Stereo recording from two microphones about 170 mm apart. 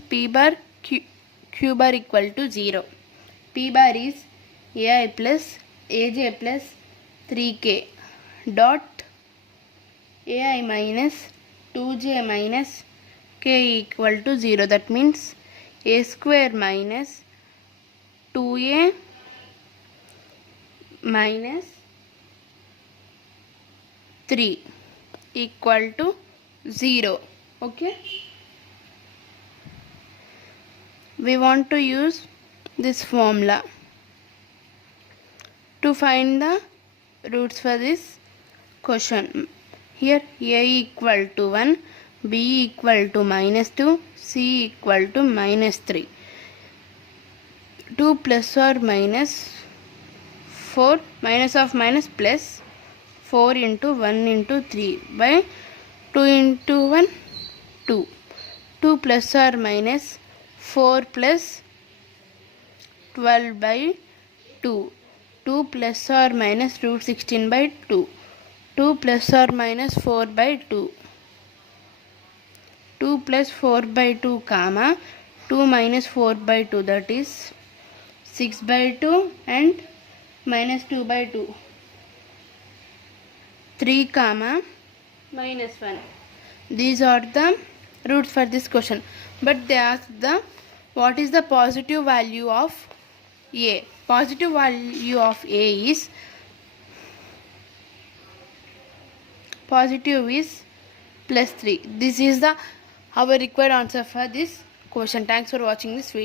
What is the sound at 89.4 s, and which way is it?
A woman's voice, 75° left (ahead or behind).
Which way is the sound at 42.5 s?
85° left.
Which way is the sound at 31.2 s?
80° left.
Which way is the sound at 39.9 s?
80° left.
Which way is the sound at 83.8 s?
85° left.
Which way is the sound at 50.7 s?
75° left (ahead or behind).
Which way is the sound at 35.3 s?
75° left (ahead or behind).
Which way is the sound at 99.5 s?
65° left (ahead or behind).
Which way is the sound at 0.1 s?
80° left.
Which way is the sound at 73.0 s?
70° left (ahead or behind).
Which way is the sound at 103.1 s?
55° left (ahead or behind).